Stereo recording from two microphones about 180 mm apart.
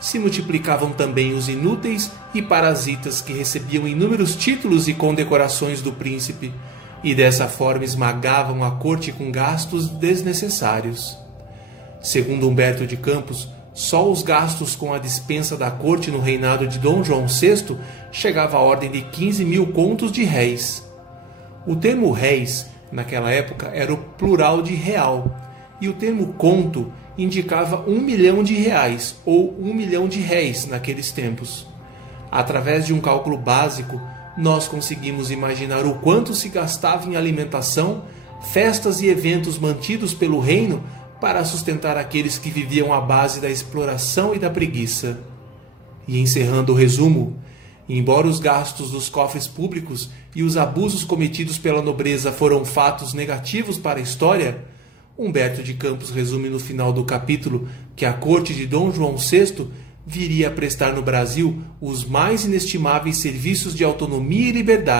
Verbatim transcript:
Se multiplicavam também os inúteis e parasitas que recebiam inúmeros títulos e condecorações do príncipe, e dessa forma esmagavam a corte com gastos desnecessários. Segundo Humberto de Campos, só os gastos com a dispensa da corte no reinado de Dom João sexto chegava à ordem de quinze mil contos de réis. O termo réis, naquela época, era o plural de real, e o termo conto indicava um milhão de reais, ou um milhão de réis naqueles tempos. Através de um cálculo básico, nós conseguimos imaginar o quanto se gastava em alimentação, festas e eventos mantidos pelo reino para sustentar aqueles que viviam à base da exploração e da preguiça. E encerrando o resumo, embora os gastos dos cofres públicos e os abusos cometidos pela nobreza foram fatos negativos para a história, Humberto de Campos resume no final do capítulo que a corte de Dom João sexto viria a prestar no Brasil os mais inestimáveis serviços de autonomia e liberdade,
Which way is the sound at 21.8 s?
65° right (ahead or behind).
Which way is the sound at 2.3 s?
65° right (ahead or behind).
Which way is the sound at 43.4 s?
60° right (ahead or behind).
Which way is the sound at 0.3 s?
60° right (ahead or behind).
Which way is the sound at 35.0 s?
60° right (ahead or behind).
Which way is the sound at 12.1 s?
60° right (ahead or behind).